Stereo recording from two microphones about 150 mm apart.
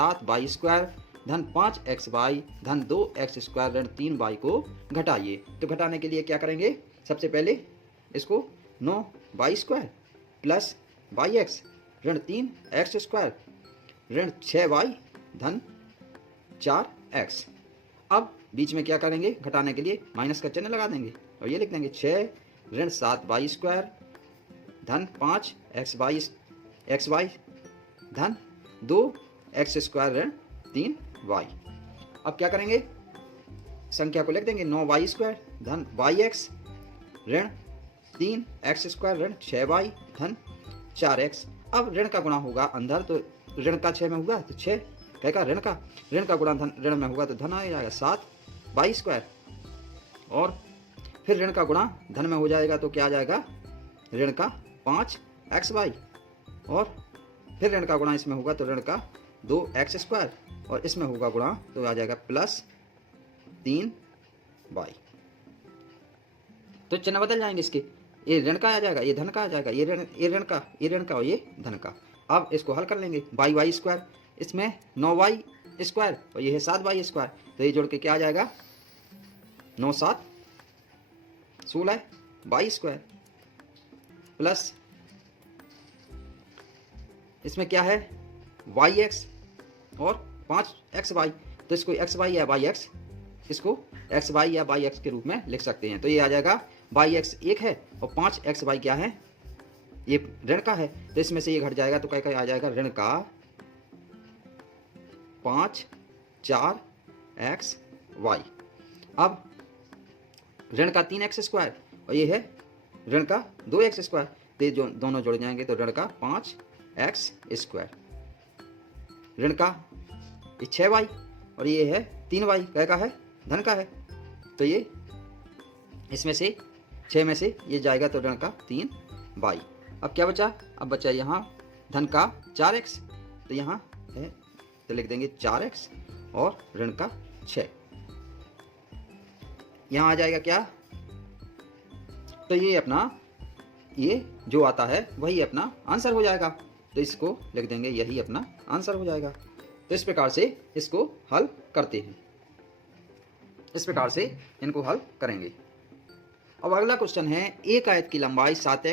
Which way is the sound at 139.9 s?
55° right (ahead or behind).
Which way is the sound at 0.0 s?
45° right (ahead or behind).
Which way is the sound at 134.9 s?
50° right (ahead or behind).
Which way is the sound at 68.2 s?
40° right (ahead or behind).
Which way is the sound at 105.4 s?
55° right (ahead or behind).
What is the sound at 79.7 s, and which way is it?
Speech, 55° right (ahead or behind).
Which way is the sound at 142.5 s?
45° right (ahead or behind).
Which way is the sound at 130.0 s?
40° right (ahead or behind).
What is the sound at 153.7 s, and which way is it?
Speech, 25° right (ahead or behind).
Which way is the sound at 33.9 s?
55° right (ahead or behind).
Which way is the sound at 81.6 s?
55° right (ahead or behind).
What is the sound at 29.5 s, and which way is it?
Speech, 55° right (ahead or behind).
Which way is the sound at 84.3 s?
50° right (ahead or behind).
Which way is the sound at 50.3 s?
55° right (ahead or behind).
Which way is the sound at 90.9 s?
50° right (ahead or behind).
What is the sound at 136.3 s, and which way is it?
Speech, 50° right (ahead or behind).